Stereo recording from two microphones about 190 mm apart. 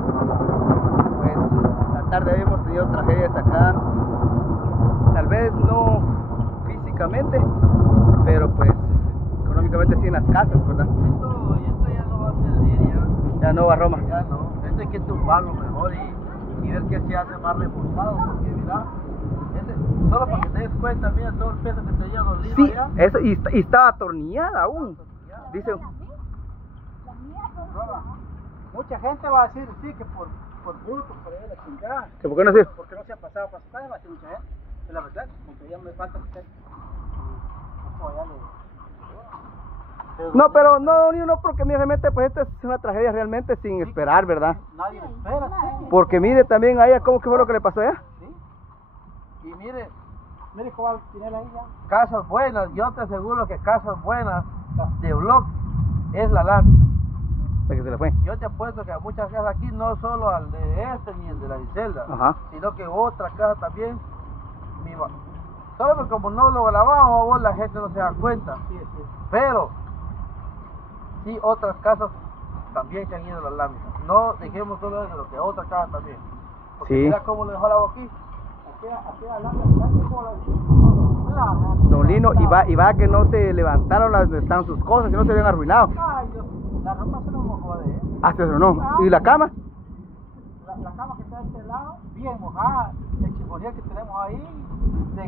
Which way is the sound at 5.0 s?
5° left (ahead or behind).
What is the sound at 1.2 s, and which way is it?
Vehicle, centre (ahead or behind).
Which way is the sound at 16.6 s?
10° left (ahead or behind).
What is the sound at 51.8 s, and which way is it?
Speech, 15° left (ahead or behind).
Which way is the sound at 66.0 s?
10° left (ahead or behind).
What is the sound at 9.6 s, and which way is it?
Speech, 5° left (ahead or behind).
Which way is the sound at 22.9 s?
10° left (ahead or behind).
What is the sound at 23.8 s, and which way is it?
A man's voice, 10° left (ahead or behind).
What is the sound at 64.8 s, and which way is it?
Vehicle, 15° left (ahead or behind).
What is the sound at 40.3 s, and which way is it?
A man's voice, 5° left (ahead or behind).